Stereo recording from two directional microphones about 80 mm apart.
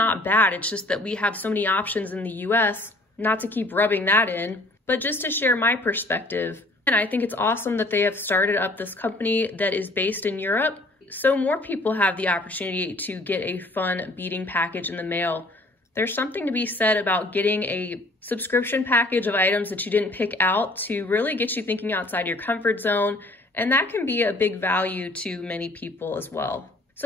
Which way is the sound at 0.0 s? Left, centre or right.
Left.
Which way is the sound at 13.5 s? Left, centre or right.
Left.